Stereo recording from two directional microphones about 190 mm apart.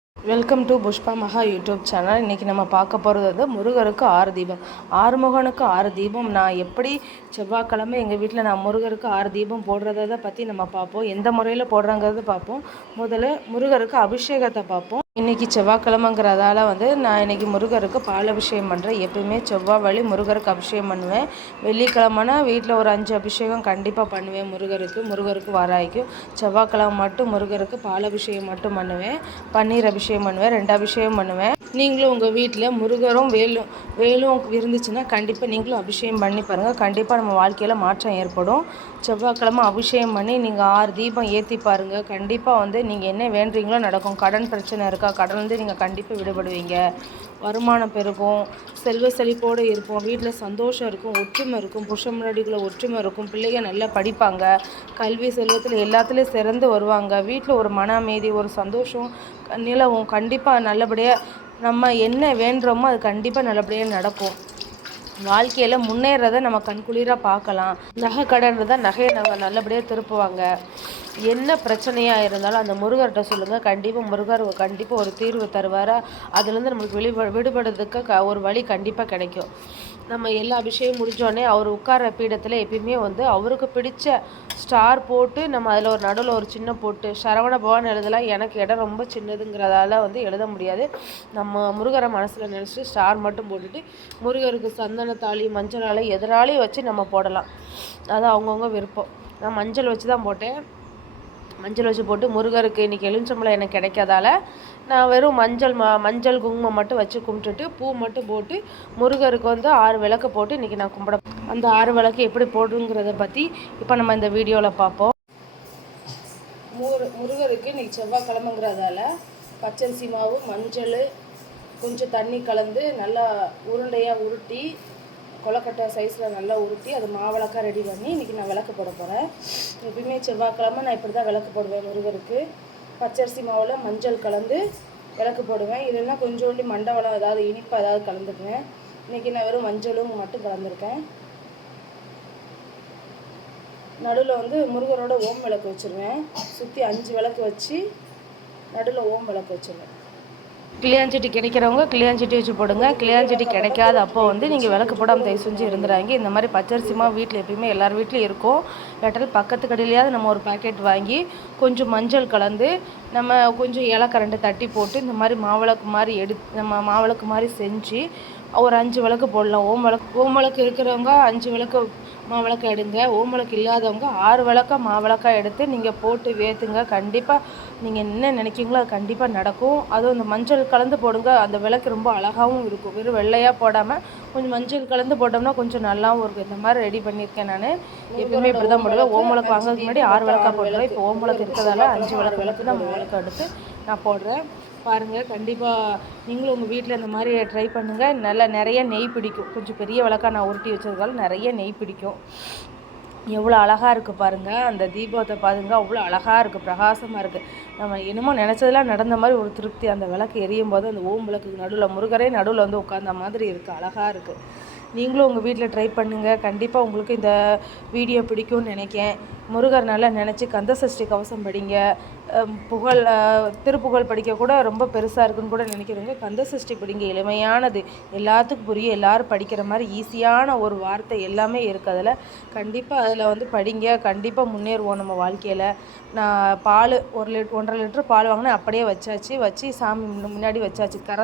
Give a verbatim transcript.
Welcome to Pushpa மகா YouTube channel. இன்றைக்கி நம்ம பார்க்க போகிறது வந்து முருகருக்கு ஆறு தீபம், ஆறுமுகனுக்கு ஆறு தீபம். நான் எப்படி செவ்வாய்க்கிழமை எங்கள் வீட்டில் நான் முருகருக்கு ஆறு தீபம் போடுறதை பற்றி நம்ம பார்ப்போம். எந்த முறையில் போடுறாங்கிறத பார்ப்போம். முதல்ல முருகருக்கு அபிஷேகத்தை பார்ப்போம். இன்றைக்கி செவ்வாய்க்கிழமைங்கிறதால வந்து நான் இன்றைக்கி முருகருக்கு பால் அபிஷேகம் பண்ணுறேன். எப்பயுமே செவ்வாய் வழி முருகருக்கு அபிஷேகம் பண்ணுவேன். வெள்ளிக்கிழமைனா வீட்டில் ஒரு அஞ்சு அபிஷேகம் கண்டிப்பாக பண்ணுவேன் முருகருக்கு. முருகருக்கு வாராய்க்கும். செவ்வாய்க்கிழமை மட்டும் முருகருக்கு பால் அபிஷேகம் மட்டும் பண்ணுவேன். பன்னீர் அபிஷேகம் பண்ணுவேன். ரெண்டு அபிஷேகம் பண்ணுவேன். நீங்களும் உங்கள் வீட்டில் முருகரும் வேலும் வேலும் இருந்துச்சுன்னா கண்டிப்பாக நீங்களும் அபிஷேகம் பண்ணி பாருங்கள். கண்டிப்பாக நம்ம வாழ்க்கையில் மாற்றம் ஏற்படும். செவ்வாய்க்கிழமை அபிஷேகம் பண்ணி நீங்கள் ஆறு தீபம் ஏற்றி பாருங்கள். கண்டிப்பாக வந்து நீங்கள் என்ன வேண்டுறீங்களோ நடக்கும். கடன் பிரச்சனை இருக்கா, கடன் வந்து நீங்கள் கண்டிப்பாக விடுபடுவீங்க. வருமானம் பெருகும், செல்வ செழிப்போடு இருப்போம். வீட்டில் சந்தோஷம் இருக்கும், ஒற்றுமை இருக்கும், புருஷ முன்னாடிக்குள்ளே ஒற்றுமை இருக்கும். பிள்ளைங்க நல்லா படிப்பாங்க, கல்வி செல்வத்தில் எல்லாத்துலேயும் சிறந்து வருவாங்க. வீட்டில் ஒரு மன அமைதி, ஒரு சந்தோஷம் நிலவும். கண்டிப்பாக நல்லபடியாக நம்ம என்ன வேண்டுறோமோ அது கண்டிப்பாக நல்லபடியாக நடக்கும். வாழ்க்கையில் முன்னேறதை நம்ம கண்குளிராக பார்க்கலாம். நகை கடன்றதை நகையை நம்ம நல்லபடியாக திருப்புவாங்க. என்ன பிரச்சனையாக இருந்தாலும் அந்த முருகர்கிட்ட சொல்லுங்கள். கண்டிப்பாக முருகர் கண்டிப்பாக ஒரு தீர்வு தருவார். அதுலேருந்து நம்மளுக்கு வெளி விடுபடுறதுக்கு க ஒரு வழி கண்டிப்பாக கிடைக்கும். நம்ம எல்லா அபிஷேகம் முடிஞ்சோடனே அவர் உட்கார பீடத்தில் எப்பயுமே வந்து அவருக்கு பிடிச்ச ஸ்டார் போட்டு நம்ம அதில் ஒரு நடுவில் ஒரு சின்ன போட்டு சரவண பவன் எழுதலாம். எனக்கு இடம் ரொம்ப சின்னதுங்கிறதால வந்து எழுத முடியாது. நம்ம முருகரை மனசில் நினச்சிட்டு ஸ்டார் மட்டும் போட்டுட்டு முருகருக்கு சந்தனத்தாளி மஞ்சளாளி எதனாலையும் வச்சு நம்ம போடலாம். அது அவங்கவுங்க விருப்பம். நான் மஞ்சள் வச்சு தான் போட்டேன். மஞ்சள் வச்சு போட்டு முருகருக்கு இன்றைக்கி எலுமிச்சம்பழம் எனக்கு கிடைக்காதால நான் வெறும் மஞ்சள் ம மஞ்சள் குங்குமம் மட்டும் வச்சு கும்பிட்டுட்டு பூ மட்டும் போட்டு முருகருக்கு வந்து ஆறு விளக்கு போட்டு இன்றைக்கி நான் கும்பிட. அந்த ஆறு விளக்கு எப்படி போடுங்கிறத பற்றி இப்போ நம்ம இந்த வீடியோவில் பார்ப்போம். முரு முருகருக்கு இன்றைக்கி செவ்வாய்க்கிழமைங்கிறதால பச்சரிசி மாவு, மஞ்சள், கொஞ்சம் தண்ணி கலந்து நல்லா உருண்டையாக உருட்டி கொலக்கட்டை சைஸில் நல்லா உருட்டி அது மாவிளக்காக ரெடி பண்ணி இன்றைக்கி நான் விளக்கு போட போகிறேன். எப்பயுமே செவ்வாய்க்கிழமை நான் இப்படி தான் விளக்கு போடுவேன். முருகருக்கு பச்சரிசி மாவில் மஞ்சள் கலந்து விளக்கு போடுவேன். இல்லைன்னா கொஞ்சோண்டி மண்டவளம் ஏதாவது இனிப்பு ஏதாவது கலந்துக்குவேன். இன்றைக்கி நான் வெறும் மஞ்சளும் மட்டும் கலந்துருக்கேன். நடுவில் வந்து முருகரோட ஓம் விளக்கு வச்சுருவேன். சுற்றி அஞ்சு விளக்கு வச்சு நடுவில் ஓம் விளக்கு வச்சுருவேன். கிளியாஞ்சட்டி கிடைக்கிறவங்க கிளியாஞ்சட்டி வச்சு போடுங்க. கிளியாஞ்சட்டி கிடைக்காத அப்போ வந்து நீங்கள் விளக்கு போடாமல் தயவு செஞ்சு இருந்துறாங்க. இந்த மாதிரி பச்சரிசிமா வீட்டில் எப்பயுமே எல்லார் வீட்லேயும் இருக்கும். இல்லாட்டாலும் பக்கத்து கடையிலையாவது நம்ம ஒரு பேக்கெட் வாங்கி கொஞ்சம் மஞ்சள் கலந்து நம்ம கொஞ்சம் ஏலக்கரண்டை தட்டி போட்டு இந்த மாதிரி மாவிளக்கு மாதிரி எடுத்து நம்ம மாவிளக்கு மாதிரி செஞ்சு ஒரு அஞ்சு விளக்கு போடலாம். ஓம் விளக்கு ஓம் விளக்கு இருக்கிறவங்க அஞ்சு விளக்கு மாவிளக்கா எடுங்க. ஓம் விளக்கு இல்லாதவங்க ஆறு விளக்கா மாவிளக்கா எடுத்து நீங்கள் போட்டு வேற்றுங்க. கண்டிப்பாக நீங்கள் என்ன நினைக்கிங்களோ அது கண்டிப்பாக நடக்கும். அதுவும் இந்த மஞ்சள் கலந்து போடுங்க. அந்த விளக்கு ரொம்ப அழகாகவும் இருக்கும். வெறும் வெள்ளையாக போடாமல் கொஞ்சம் மஞ்சள் கலந்து போட்டோம்னா கொஞ்சம் நல்லாவும் இருக்கும். இந்த மாதிரி ரெடி பண்ணியிருக்கேன். நான் எப்பயுமே இப்படி தான் போடுவேன். ஓம் விளக்கு வாங்கிறதுக்கு முன்னாடி ஆறு விளக்கா போடுவேன். இப்போ ஓம் விளக்கு இருக்கிறதால அஞ்சு விளக்கு விளக்கு தான் விளக்கு எடுத்து நான் போடுறேன். பாருங்கள், கண்டிப்பாக நீங்களும் உங்கள் வீட்டில் இந்த மாதிரி ட்ரை பண்ணுங்கள். நல்லா நிறைய நெய் பிடிக்கும். கொஞ்சம் பெரிய விளக்காக நான் உருட்டி வச்சதுனால நிறைய நெய் பிடிக்கும். எவ்வளோ அழகாக இருக்குது பாருங்கள். அந்த தீபத்தை பாருங்க, அவ்வளோ அழகாக இருக்குது, பிரகாசமாக இருக்குது. நம்ம என்னமோ நினச்சதெல்லாம் நடந்த மாதிரி ஒரு திருப்தி. அந்த விளக்கு எரியும் போது அந்த ஓம் விளக்குக்கு நடுவில் முருகரே நடுவில் வந்து உட்காந்த மாதிரி இருக்குது. அழகாக இருக்குது. நீங்களும் உங்கள் வீட்டில் ட்ரை பண்ணுங்கள். கண்டிப்பாக உங்களுக்கு இந்த வீடியோ பிடிக்கும்னு நினைக்கிறேன். முருகர் நல்லா நினச்சி கந்த சஷ்டி கவசம் படிங்க. புகழ் திருப்புகழ் படிக்க கூட ரொம்ப பெருசாக இருக்குன்னு கூட நினைக்கிறவங்க கந்த சஷ்டி படிங்க. எளிமையானது, எல்லாத்துக்கும் புரியும், எல்லோரும் படிக்கிற மாதிரி ஈஸியான ஒரு வார்த்தை எல்லாமே இருக்குது அதில். கண்டிப்பாக அதில் வந்து படிங்க. கண்டிப்பாக முன்னேறுவோம் நம்ம வாழ்க்கையில். நான் பால் ஒரு லிட் ஒன்றரை லிட்டர் பால் வாங்கினேன். அப்படியே வச்சாச்சு. வச்சு சாமி முன்னாடி வச்சாச்சு. கர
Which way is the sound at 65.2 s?
15° right (ahead or behind).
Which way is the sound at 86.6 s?
15° right (ahead or behind).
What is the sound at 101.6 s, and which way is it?
Speech, 15° right (ahead or behind).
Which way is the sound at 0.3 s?
15° right (ahead or behind).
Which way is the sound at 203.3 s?
15° right (ahead or behind).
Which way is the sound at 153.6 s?
15° right (ahead or behind).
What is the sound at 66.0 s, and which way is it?
Speech, 10° right (ahead or behind).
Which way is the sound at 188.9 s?
40° right (ahead or behind).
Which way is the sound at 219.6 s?
15° right (ahead or behind).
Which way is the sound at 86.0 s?
30° right (ahead or behind).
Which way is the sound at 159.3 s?
20° right (ahead or behind).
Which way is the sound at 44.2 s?
15° right (ahead or behind).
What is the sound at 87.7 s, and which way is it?
Speech, 15° right (ahead or behind).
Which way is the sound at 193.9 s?
25° right (ahead or behind).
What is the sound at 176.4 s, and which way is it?
Speech, 15° right (ahead or behind).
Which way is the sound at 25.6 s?
15° right (ahead or behind).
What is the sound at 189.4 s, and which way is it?
A woman's voice, 25° right (ahead or behind).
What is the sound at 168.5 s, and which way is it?
Speech, 15° right (ahead or behind).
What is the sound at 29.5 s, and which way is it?
A woman's voice, 20° right (ahead or behind).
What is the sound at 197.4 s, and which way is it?
A woman's voice, 15° right (ahead or behind).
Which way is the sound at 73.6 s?
20° right (ahead or behind).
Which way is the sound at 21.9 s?
15° right (ahead or behind).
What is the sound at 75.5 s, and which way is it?
Speech, 20° right (ahead or behind).